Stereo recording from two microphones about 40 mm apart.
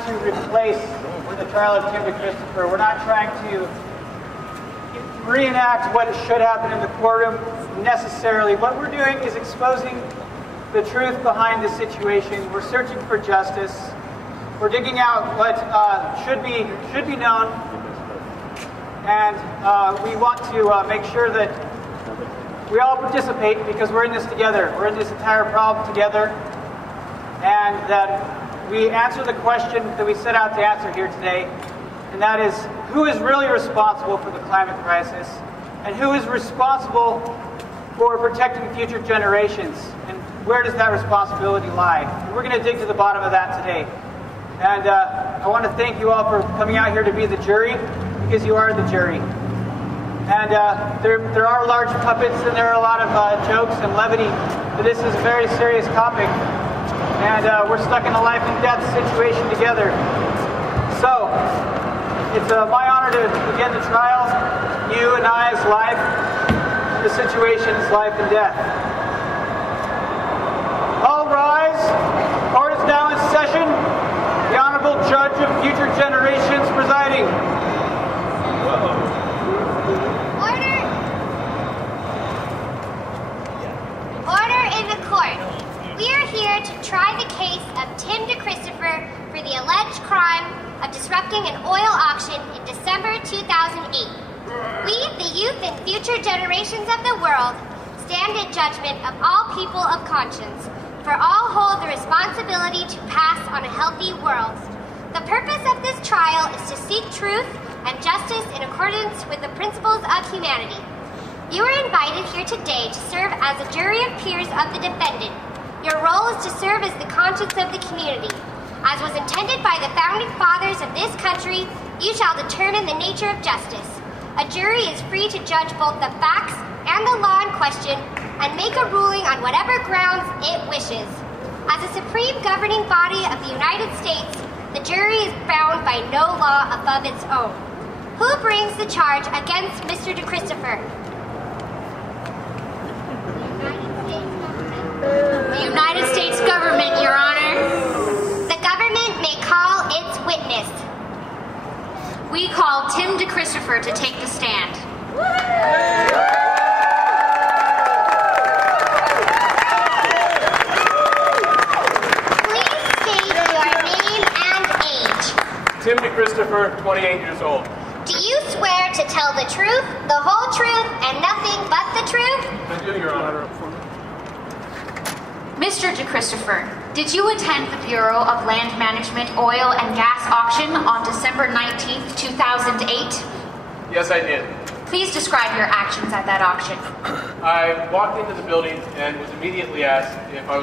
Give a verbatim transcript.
To replace the trial of Timothy Christopher. We're not trying to reenact what should happen in the courtroom necessarily. What we're doing is exposing the truth behind the situation. We're searching for justice. We're digging out what uh, should be should be known, and uh, we want to uh, make sure that we all participate because we're in this together. We're in this entire problem together, and that we answer the question that we set out to answer here today, and that is, who is really responsible for the climate crisis, and who is responsible for protecting future generations, and where does that responsibility lie? And we're going to dig to the bottom of that today. And uh, I want to thank you all for coming out here to be the jury, because you are the jury. And uh, there, there are large puppets, and there are a lot of uh, jokes and levity, but this is a very serious topic. And uh, we're stuck in a life and death situation together. So, it's uh, my honor to begin the trial. You and I's life, the situation is life and death. All rise. Court is now in session. The Honorable Judge of Future Generations presiding. Order. Order in the court. We are here to try the case of Tim DeChristopher for the alleged crime of disrupting an oil auction in December two thousand eight. We, the youth and future generations of the world, stand in judgment of all people of conscience, for all hold the responsibility to pass on a healthy world. The purpose of this trial is to seek truth and justice in accordance with the principles of humanity. You are invited here today to serve as a jury of peers of the defendant. Your role is to serve as the conscience of the community. As was intended by the founding fathers of this country, you shall determine the nature of justice. A jury is free to judge both the facts and the law in question and make a ruling on whatever grounds it wishes. As a supreme governing body of the United States, the jury is bound by no law above its own. Who brings the charge against Mister DeChristopher? The United States government, Your Honor. The government may call its witness. We call Tim DeChristopher to take the stand. Please state your name and age. Tim DeChristopher, twenty-eight years old. Do you swear to tell the truth, the whole truth, and nothing but the truth? I do, Your Honor. Mister DeChristopher, did you attend the Bureau of Land Management oil and gas auction on December nineteenth, two thousand eight? Yes, I did. Please describe your actions at that auction. I walked into the building and was immediately asked if I was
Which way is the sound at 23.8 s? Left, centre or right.
Centre.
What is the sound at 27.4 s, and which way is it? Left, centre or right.
A man's voice, centre.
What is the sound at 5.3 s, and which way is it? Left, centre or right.
Speech, centre.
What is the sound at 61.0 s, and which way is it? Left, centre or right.
Slam, centre.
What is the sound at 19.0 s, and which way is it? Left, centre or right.
Speech, centre.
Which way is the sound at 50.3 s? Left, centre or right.
Centre.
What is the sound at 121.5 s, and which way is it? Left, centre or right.
A woman's voice, centre.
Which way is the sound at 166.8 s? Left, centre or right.
Centre.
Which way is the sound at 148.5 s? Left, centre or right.
Centre.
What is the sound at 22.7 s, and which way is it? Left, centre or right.
Speech, centre.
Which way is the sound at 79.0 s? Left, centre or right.
Centre.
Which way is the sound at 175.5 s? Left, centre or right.
Centre.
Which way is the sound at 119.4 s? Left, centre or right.
Centre.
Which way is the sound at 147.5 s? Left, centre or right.
Centre.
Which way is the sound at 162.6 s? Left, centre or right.
Centre.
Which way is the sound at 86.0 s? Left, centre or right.
Centre.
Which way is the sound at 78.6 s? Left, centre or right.
Centre.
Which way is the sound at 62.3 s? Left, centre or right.
Centre.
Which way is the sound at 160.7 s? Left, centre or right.
Centre.